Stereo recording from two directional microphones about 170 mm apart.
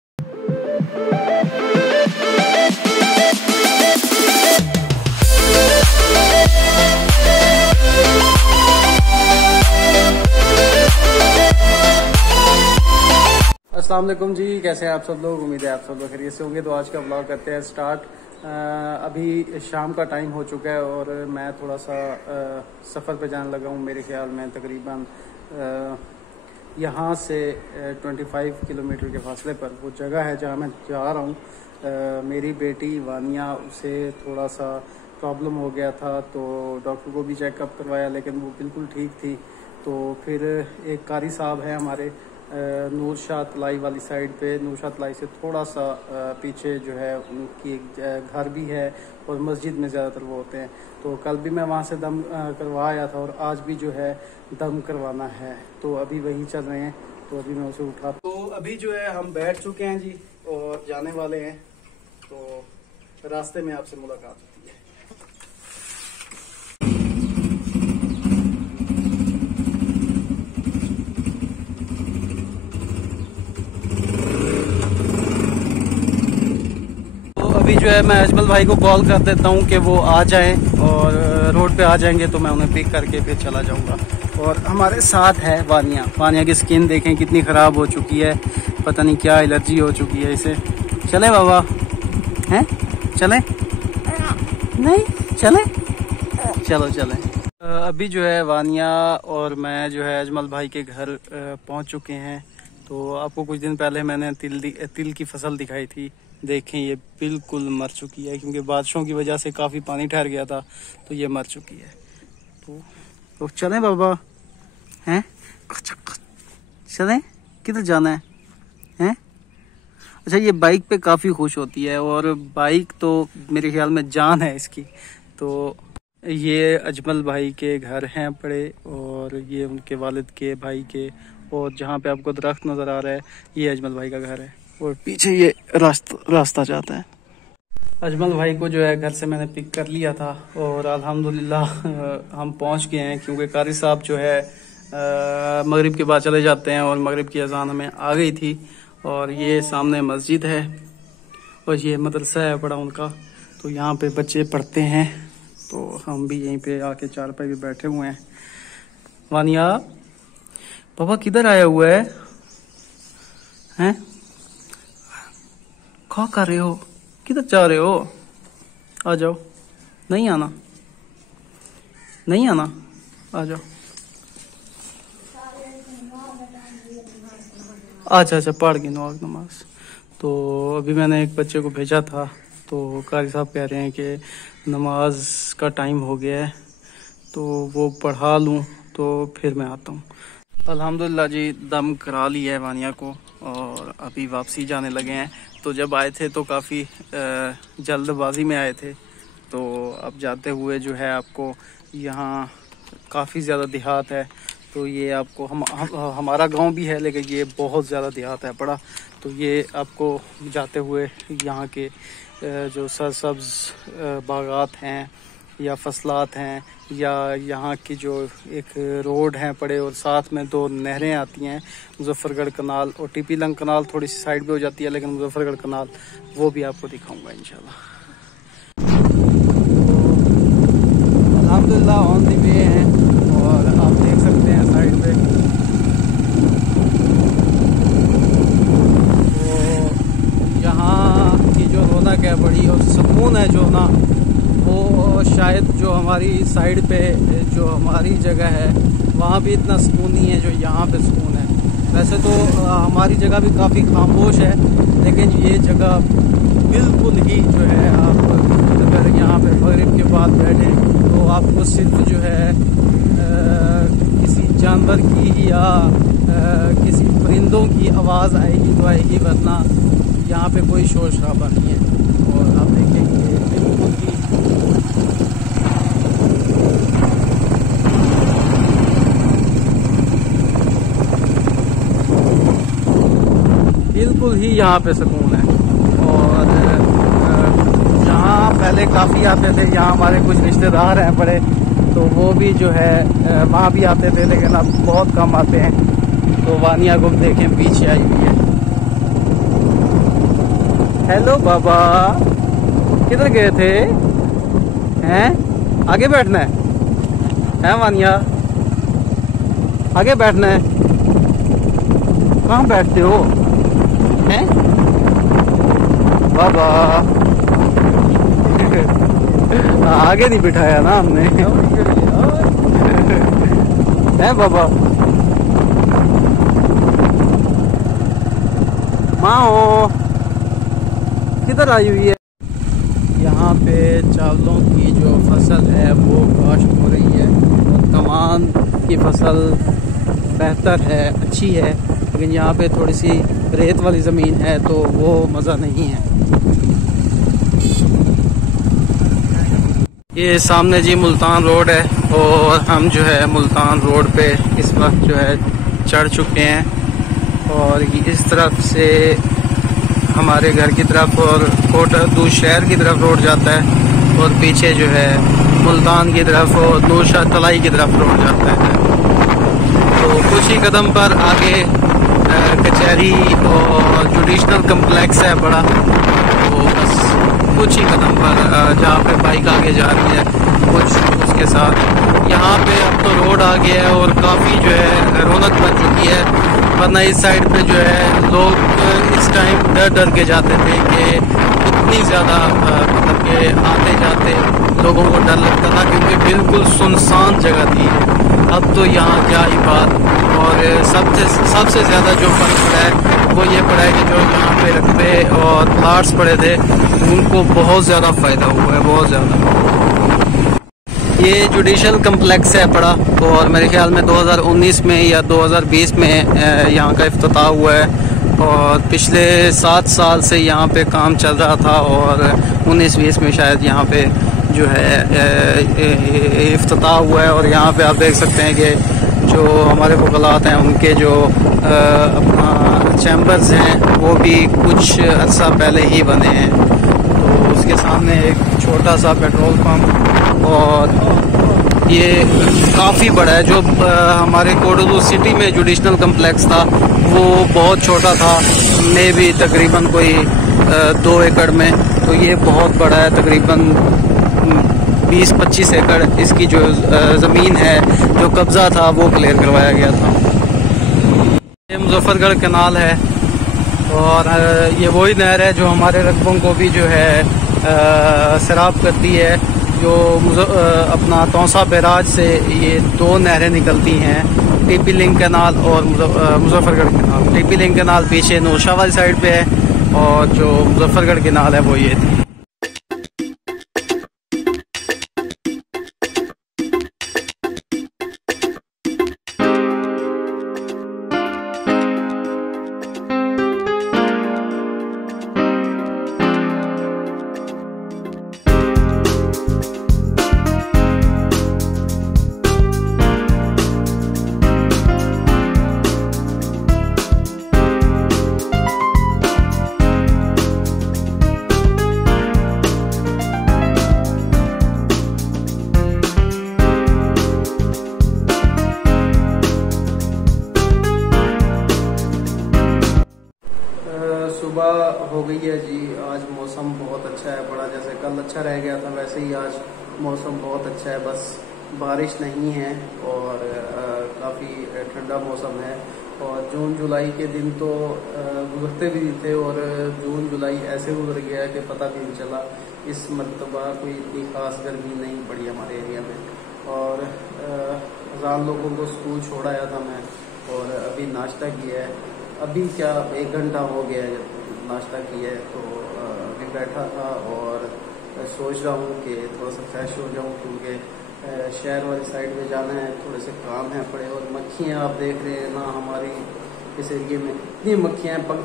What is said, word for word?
अस्सलाम वालेकुम जी, कैसे हैं आप सब लोग। उम्मीद है आप सब लोग खैरियत से होंगे। तो आज का व्लॉग करते हैं स्टार्ट। अभी शाम का टाइम हो चुका है और मैं थोड़ा सा सफ़र पे जाने लगा हूँ। मेरे ख्याल में तकरीबन यहाँ से पच्चीस किलोमीटर के फासले पर वो जगह है जहाँ मैं जा रहा हूँ। मेरी बेटी वानिया, उसे थोड़ा सा प्रॉब्लम हो गया था तो डॉक्टर को भी चेकअप करवाया, लेकिन वो बिल्कुल ठीक थी। तो फिर एक कारी साहब है हमारे नूर शाह तलाई वाली साइड पे, नूर शाह तलाई से थोड़ा सा पीछे जो है उनकी एक घर भी है और मस्जिद में ज़्यादातर वो होते हैं। तो कल भी मैं वहाँ से दम करवा आया था और आज भी जो है दम करवाना है, तो अभी वही चल रहे हैं। तो अभी मैं उसे उठा, तो अभी जो है हम बैठ चुके हैं जी और जाने वाले हैं। तो रास्ते में आपसे मुलाकात होती है। अभी जो है मैं अजमल भाई को कॉल कर देता हूँ कि वो आ जाएं और रोड पे आ जाएंगे तो मैं उन्हें पिक करके फिर चला जाऊँगा। और हमारे साथ है वानिया। वानिया की स्किन देखें कितनी ख़राब हो चुकी है, पता नहीं क्या एलर्जी हो चुकी है इसे। चले बाबा, हैं चले नहीं चले, चलो चले। अभी जो है वानिया और मैं जो है अजमल भाई के घर पहुँच चुके हैं। तो आपको कुछ दिन पहले मैंने तिल तिल की फसल दिखाई थी, देखें ये बिल्कुल मर चुकी है क्योंकि बारिशों की वजह से काफ़ी पानी ठहर गया था, तो ये मर चुकी है। तो, तो चलें बाबा, हैं चलें, किधर जाना है हैं? अच्छा, ये बाइक पे काफ़ी खुश होती है और बाइक तो मेरे ख्याल में जान है इसकी। तो ये अजमल भाई के घर हैं बड़े, और ये उनके वालिद के भाई के, और जहाँ पे आपको दरख्त नज़र आ रहा है ये अजमल भाई का घर है और पीछे ये रास्ता रास्ता जाता है। अजमल भाई को जो है घर से मैंने पिक कर लिया था और अल्हम्दुलिल्लाह हम पहुंच गए हैं, क्योंकि कारी साहब जो है मगरिब के बाद चले जाते हैं और मगरिब की अजान हमें आ गई थी। और ये सामने मस्जिद है और ये मदरसा है बड़ा उनका, तो यहाँ पे बच्चे पढ़ते हैं। तो हम भी यहीं पे आके चारपाई पे बैठे हुए हैं। वानिया पापा किधर आया हुआ है हैं? क्या कर रहे हो, किधर जा रहे हो? आ जाओ, नहीं आना नहीं आना आ जाओ। अच्छा अच्छा पढ़ गई नमाज नमाज। तो अभी मैंने एक बच्चे को भेजा था, तो कारी साहब कह रहे हैं कि नमाज का टाइम हो गया है तो वो पढ़ा लूँ तो फिर मैं आता हूँ। अल्हम्दुलिल्लाह जी दम करा लिया है वानिया को और अभी वापसी जाने लगे हैं। तो जब आए थे तो काफ़ी जल्दबाजी में आए थे, तो अब जाते हुए जो है आपको यहाँ काफ़ी ज़्यादा देहात है। तो ये आपको हम, हम हमारा गांव भी है लेकिन ये बहुत ज़्यादा देहात है बड़ा। तो ये आपको जाते हुए यहाँ के जो सरसब्ज बागात हैं या फसलात हैं या यहाँ की जो एक रोड है पड़े, और साथ में दो नहरें आती हैं, मुजफ्फरगढ़ कनाल और टीपी लंग कनाल थोड़ी सी साइड पे हो जाती है, लेकिन मुजफ्फरगढ़ कनाल वो भी आपको दिखाऊंगा इंशाल्लाह। अल्हम्दुलिल्लाह ऑन द वे हैं और आप देख सकते हैं साइड पे तो यहाँ की जो रौनक है बड़ी और सुकून है जो ना, वो शायद जो हमारी साइड पे जो हमारी जगह है वहाँ भी इतना सुकून नहीं है जो यहाँ पे सुकून है। वैसे तो हमारी जगह भी काफ़ी खामोश है, लेकिन ये जगह बिल्कुल ही जो है आप अगर यहाँ पे मगरिब के बाद बैठें तो आपको सिर्फ जो है आ, किसी जानवर की या आ, किसी परिंदों की आवाज़ आएगी तो आएगी, वरना यहाँ पे कोई शोर शराबा नहीं है। और आप देखेंगे बिल्कुल ही बिल्कुल ही यहाँ पे सुकून है। और यहाँ पहले काफ़ी आते थे, यहाँ हमारे कुछ रिश्तेदार हैं बड़े, तो वो भी जो है वहाँ भी आते थे, लेकिन अब बहुत कम आते हैं। तो वानिया को देखें पीछे आई हुई है। हेलो बाबा, किधर गए थे? हैं? आगे बैठना है? है मानिया, आगे बैठना है? कहाँ बैठते हो? हैं? बाबा आगे नहीं बिठाया ना हमने। है बाबा, माओ किधर आई हुई है? यहाँ पे चावलों की जो फसल है वो काश्त हो रही है। कमान की फसल बेहतर है, अच्छी है, लेकिन यहाँ पे थोड़ी सी रेत वाली ज़मीन है तो वो मज़ा नहीं है। ये सामने जी मुल्तान रोड है और हम जो है मुल्तान रोड पे इस वक्त जो है चढ़ चुके हैं और इस तरफ से हमारे घर की तरफ और कोटा दूर शहर की तरफ रोड जाता है और पीछे जो है मुल्तान की तरफ और नूरशाह तलाई की तरफ रोड जाता है। तो कुछ ही कदम पर आगे कचहरी और जुडिशनल कम्प्लेक्स है बड़ा, तो बस कुछ ही कदम पर जहाँ पे बाइक आगे जा रही है कुछ उसके साथ यहाँ पे अब तो रोड आ गया है और काफ़ी जो है रौनक बन चुकी है। वरना इस साइड पे जो है लोग इस टाइम डर डर के जाते थे कि इतनी ज़्यादा मतलब के आते जाते लोगों को डर लगता था क्योंकि बिल्कुल सुनसान जगह थी। अब तो यहाँ क्या ही बात, और सबसे सबसे ज़्यादा जो फर्क पड़ा है वो ये पड़ा है कि जो यहाँ पे रकबे और प्लाट्स पड़े थे उनको बहुत ज़्यादा फ़ायदा हुआ है, बहुत ज़्यादा। ये जुडिशल कम्प्लेक्स है बड़ा और मेरे ख्याल में दो हज़ार उन्नीस में या दो हज़ार बीस में यहाँ का इफ्तिताह हुआ है और पिछले सात साल से यहाँ पे काम चल रहा था और उन्नीस बीस में शायद यहाँ पे जो है इफ्तिताह हुआ है। और यहाँ पे आप देख सकते हैं कि जो हमारे वकलात हैं उनके जो अपना चैम्बर्स हैं वो भी कुछ अर्सा पहले ही बने हैं। तो उसके सामने एक छोटा सा पेट्रोल पंप और ये काफ़ी बड़ा है। जो हमारे कोडोदू सिटी में जुडिशनल कम्प्लेक्स था वो बहुत छोटा था, में भी तकरीबन कोई दो एकड़ में, तो ये बहुत बड़ा है, तकरीबन बीस पच्चीस एकड़ इसकी जो ज़मीन है जो कब्ज़ा था वो क्लियर करवाया गया था। ये मुजफ्फरगढ़ कनाल है और ये वही नहर है जो हमारे रकबों को भी जो है सैराब करती है। जो अपना तौसा बैराज से ये दो नहरें निकलती हैं, टीपी लिंक कैनाल और Muzaffargarh canal. TP link canal पीछे नौशाह वाली साइड पे है और जो मुजफ्फरगढ़ कैनाल है वो ये थी। हो गई है जी। आज मौसम बहुत अच्छा है बड़ा, जैसे कल अच्छा रह गया था वैसे ही आज मौसम बहुत अच्छा है, बस बारिश नहीं है और काफ़ी ठंडा मौसम है। और जून जुलाई के दिन तो गुजरते भी थे और जून जुलाई ऐसे गुजर गया कि पता भी नहीं चला। इस मरतबा कोई इतनी खास गर्मी नहीं पड़ी हमारे एरिया में और हज़ार लोगों को स्कूल छोड़ाया था मैं और अभी नाश्ता किया है। अभी क्या एक घंटा हो गया है जब नाश्ता किया है, तो अभी बैठा था और सोच रहा हूँ कि थोड़ा सा फ्रेश हो जाऊँ क्योंकि शहर वाली साइड में जाना है, थोड़े से काम है पड़े। और मक्खियाँ आप देख रहे हैं ना, हमारी इस एरिए में इतनी मक्खियाँ हैं।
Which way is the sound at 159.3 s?
Centre (ahead or behind).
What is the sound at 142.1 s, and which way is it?
A man's voice, 10° right (ahead or behind).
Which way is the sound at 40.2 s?
20° right (ahead or behind).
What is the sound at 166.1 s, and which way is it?
A man's voice, centre (ahead or behind).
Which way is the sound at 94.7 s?
10° left (ahead or behind).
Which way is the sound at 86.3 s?
5° left (ahead or behind).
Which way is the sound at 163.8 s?
Centre (ahead or behind).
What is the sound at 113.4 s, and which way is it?
Speech, centre (ahead or behind).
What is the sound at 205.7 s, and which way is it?
A man's voice, 5° left (ahead or behind).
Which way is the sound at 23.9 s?
15° right (ahead or behind).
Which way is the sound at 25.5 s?
20° right (ahead or behind).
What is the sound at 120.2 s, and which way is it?
Speech, centre (ahead or behind).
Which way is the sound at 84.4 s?
20° left (ahead or behind).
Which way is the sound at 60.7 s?
10° left (ahead or behind).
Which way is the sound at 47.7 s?
20° right (ahead or behind).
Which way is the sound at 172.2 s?
Centre (ahead or behind).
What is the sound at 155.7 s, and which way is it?
A man's voice, 5° left (ahead or behind).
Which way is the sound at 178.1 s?
10° right (ahead or behind).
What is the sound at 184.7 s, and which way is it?
A man's voice, 10° left (ahead or behind).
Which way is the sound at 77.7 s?
5° left (ahead or behind).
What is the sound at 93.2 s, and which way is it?
Speech, 5° left (ahead or behind).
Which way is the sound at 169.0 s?
5° right (ahead or behind).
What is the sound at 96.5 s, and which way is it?
Speech, 5° left (ahead or behind).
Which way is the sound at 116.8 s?
Centre (ahead or behind).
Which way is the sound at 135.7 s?
5° left (ahead or behind).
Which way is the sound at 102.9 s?
5° left (ahead or behind).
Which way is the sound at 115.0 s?
Centre (ahead or behind).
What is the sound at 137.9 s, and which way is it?
A man's voice, 10° right (ahead or behind).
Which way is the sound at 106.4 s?
35° right (ahead or behind).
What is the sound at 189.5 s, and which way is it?
A man's voice, 5° left (ahead or behind).